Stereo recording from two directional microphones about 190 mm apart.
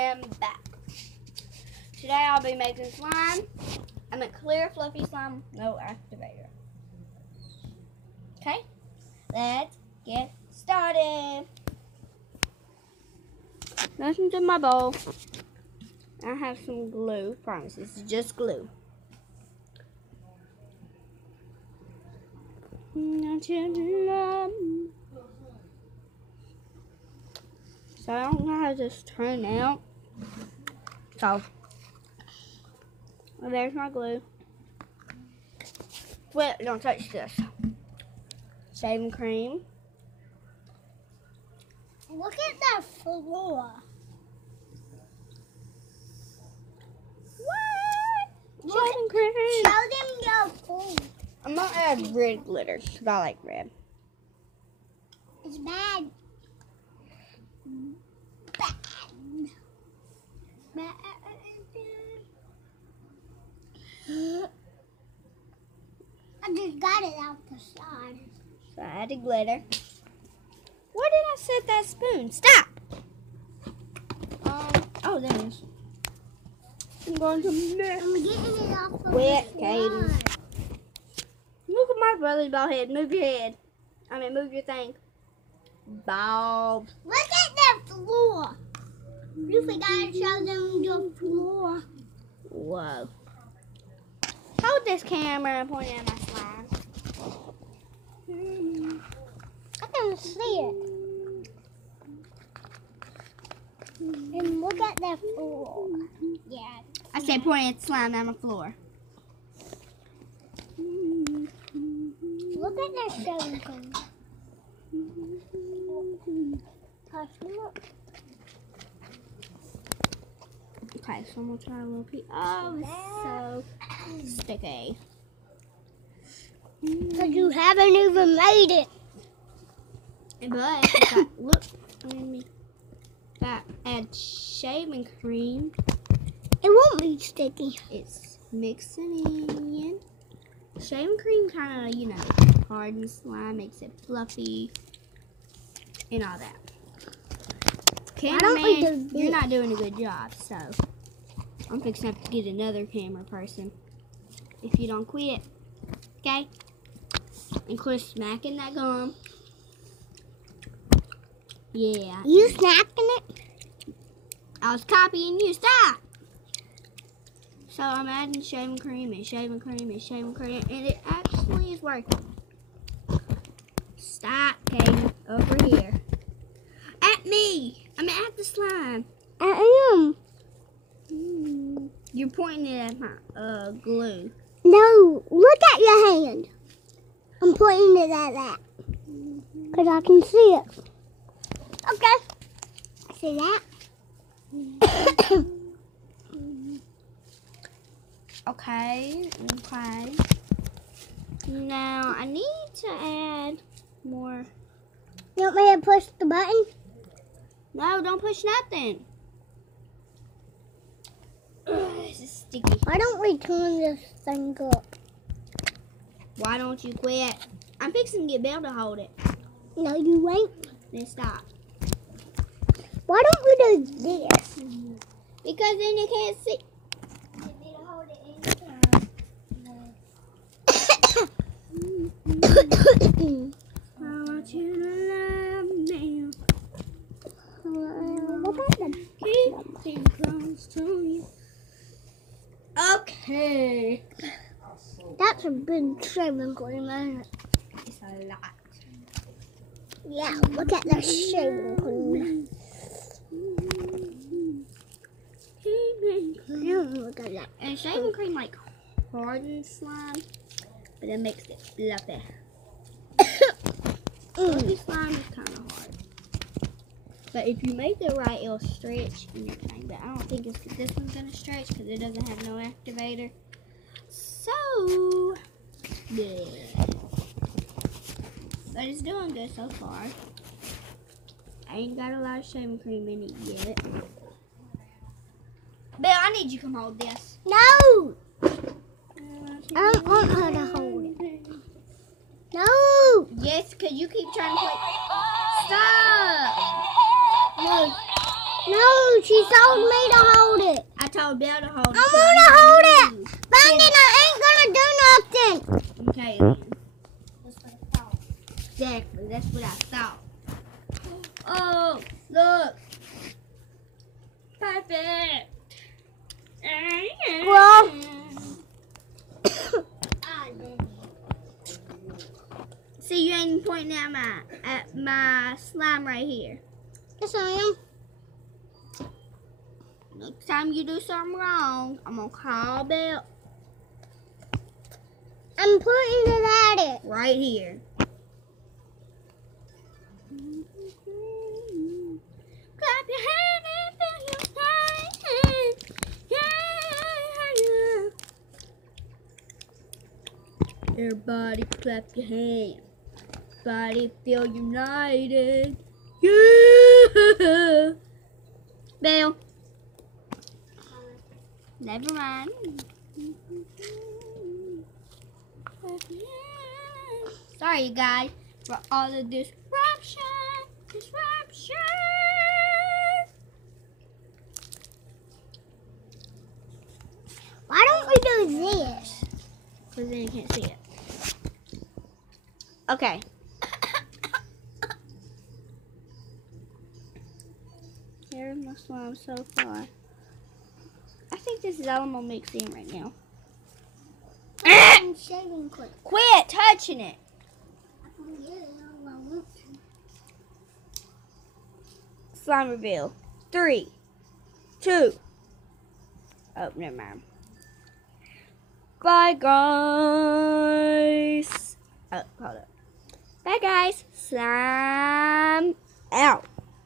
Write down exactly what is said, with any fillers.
am back. Today I'll be making slime. I'm a clear fluffy slime, no activator. Okay, let's get started. Nothing's in my bowl. I have some glue. Promise, this is just glue. So I don't know how this turned out. So well, there's my glue. Wait, don't touch this. Shaving cream. Look at that floor. What? Shaving cream. Show them your food. I'm gonna add red glitter because I like red. It's bad. Bad. Bad. I just got it out the side. So I added glitter. Where did I set that spoon? Stop! Um, oh, there it is. I'm going to mix. I'm getting it off of Wet, Kaden. Look at my brother's bald head. Move your head. I mean, move your thing. Bald. Look at that floor. You forgot to show them your floor. Whoa. Hold this camera and point it at my slime. Hmm. I can see it. And look at that floor. Yeah. I said point it slime on the floor. Look at that shaving cream. Okay, so I'm gonna try a little piece. Oh, it's so sticky. Because you haven't even made it. But got, look, let me got add shaving cream. It won't be sticky. It's mixing in. Shaving cream kind of, you know, hardens slime, makes it fluffy, and all that. Cameraman, you're not doing a good job, so I'm fixing to have to get another camera person if you don't quit. Okay? And quit smacking that gum. Yeah. You smacking it? I was copying you. Stop! So I'm adding shaving cream and shaving cream and shaving cream, and it actually is working. Stop, Kaden. Over here. At me! I mean, at the slime. I am. Mm. You're pointing it at my uh, glue. No, look at your hand. I'm pointing it at that. Because I can see it. Okay. I see that. Okay, okay. Now, I need to add more. You want me to push the button? No, don't push nothing. This is sticky. Why don't we turn this thing up? Why don't you quit? I'm fixing to get Belle to hold it. No, you ain't. Then stop. Why don't we do this? Mm-hmm. Because then you can't see. You need to hold it anytime. I want you to love me. Look at them. Keep them close to you. Okay. That's a big shaving cream, isn't it? It's a lot. Yeah, look at the shaving cream. Yeah, look at that. And shaving cream like hardens slime, but it makes it fluffy. Fluffy slime is kind of hard. But if you make it right, it'll stretch and everything. But I don't think it's, this one's going to stretch because it doesn't have no activator. So, yeah. But it's doing good so far. I ain't got a lot of shaving cream in it yet. Belle, I need you to come hold this. No! I don't want her to hold it. No! Yes, because you keep trying to play. Stop! No. No, she told me to hold it. I told Belle to hold it. I want to hold it. But then I ain't going to do nothing. Okay, then. That's what I thought. Exactly, that's what I thought. Oh, look. Perfect. Well. See, you ain't pointing at my, at my slime right here. Yes, I am. Next time you do something wrong, I'm going to call Belle. I'm pointing it at it. Right here. Clap your hands and feel your pain. Yeah. Everybody clap your hands. Everybody feel united. Yeah. Belle. Never mind. Sorry, you guys, for all the disruption. Disruption. Why don't we do this? Because then you can't see it. Okay. Here's my slime so far. I think this is all I'm gonna mix in right now. Shaving quick. Quit touching it. Slime reveal. Three, two. Oh, never mind. Bye, guys. Oh, hold up. Bye, guys. Slime out.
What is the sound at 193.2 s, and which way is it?
A child's voice, 35° left (ahead or behind).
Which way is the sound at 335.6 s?
10° right (ahead or behind).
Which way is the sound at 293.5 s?
65° right (ahead or behind).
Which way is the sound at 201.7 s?
65° right (ahead or behind).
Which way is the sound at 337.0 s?
65° right (ahead or behind).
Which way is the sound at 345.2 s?
60° right (ahead or behind).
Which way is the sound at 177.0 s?
50° right (ahead or behind).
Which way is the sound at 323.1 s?
60° right (ahead or behind).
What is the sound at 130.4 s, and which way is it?
Speech, 75° right (ahead or behind).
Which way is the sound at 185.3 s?
Centre (ahead or behind).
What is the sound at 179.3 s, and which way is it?
Speech, 5° right (ahead or behind).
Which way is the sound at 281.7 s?
90° right.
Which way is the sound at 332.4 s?
70° right (ahead or behind).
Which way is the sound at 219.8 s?
25° right (ahead or behind).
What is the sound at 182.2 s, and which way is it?
Speech, 50° right (ahead or behind).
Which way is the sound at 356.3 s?
60° right (ahead or behind).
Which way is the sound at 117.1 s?
20° right (ahead or behind).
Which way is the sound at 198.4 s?
65° right (ahead or behind).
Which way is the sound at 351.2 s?
70° right (ahead or behind).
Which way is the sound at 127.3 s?
40° right (ahead or behind).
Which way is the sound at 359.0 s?
60° right (ahead or behind).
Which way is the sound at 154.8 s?
55° right (ahead or behind).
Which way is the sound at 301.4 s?
60° right (ahead or behind).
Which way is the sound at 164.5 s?
55° right (ahead or behind).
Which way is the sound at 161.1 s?
55° right (ahead or behind).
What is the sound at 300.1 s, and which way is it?
A child's voice, 30° right (ahead or behind).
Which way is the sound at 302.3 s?
5° right (ahead or behind).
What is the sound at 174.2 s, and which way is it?
A child's voice, 60° right (ahead or behind).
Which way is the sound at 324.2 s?
60° right (ahead or behind).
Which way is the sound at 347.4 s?
60° right (ahead or behind).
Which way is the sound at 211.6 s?
60° right (ahead or behind).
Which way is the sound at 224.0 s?
25° right (ahead or behind).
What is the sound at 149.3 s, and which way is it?
Speech, 70° right (ahead or behind).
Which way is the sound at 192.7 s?
15° left (ahead or behind).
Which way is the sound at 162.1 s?
45° right (ahead or behind).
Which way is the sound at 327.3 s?
20° right (ahead or behind).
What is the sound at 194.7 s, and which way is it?
Cough, 35° left (ahead or behind).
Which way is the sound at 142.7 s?
70° right (ahead or behind).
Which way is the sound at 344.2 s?
40° left (ahead or behind).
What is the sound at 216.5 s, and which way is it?
Speech, 85° right.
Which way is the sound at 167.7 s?
60° right (ahead or behind).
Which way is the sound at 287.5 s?
35° right (ahead or behind).